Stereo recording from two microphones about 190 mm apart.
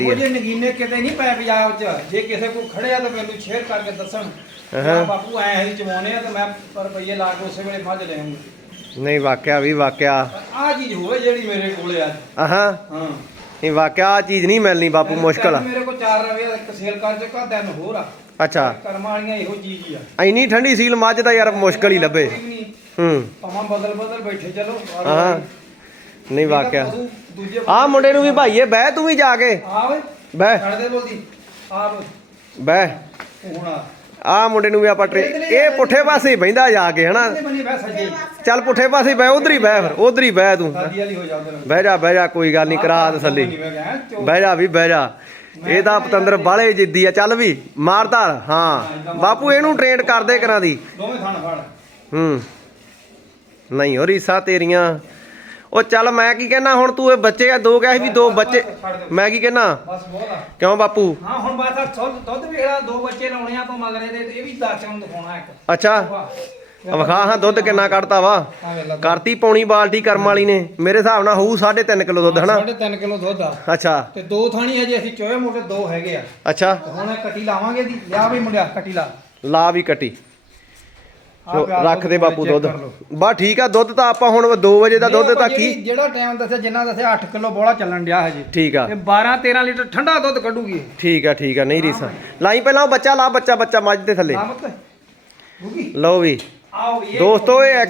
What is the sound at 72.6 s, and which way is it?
Speech, 40° right (ahead or behind).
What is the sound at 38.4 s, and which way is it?
A man's voice, 15° right (ahead or behind).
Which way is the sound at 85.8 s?
30° right (ahead or behind).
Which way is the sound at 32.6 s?
10° right (ahead or behind).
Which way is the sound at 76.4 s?
5° right (ahead or behind).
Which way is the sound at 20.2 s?
10° right (ahead or behind).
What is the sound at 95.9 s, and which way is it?
A man's voice, 10° right (ahead or behind).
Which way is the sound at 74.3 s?
35° right (ahead or behind).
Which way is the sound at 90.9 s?
10° right (ahead or behind).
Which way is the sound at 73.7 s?
10° right (ahead or behind).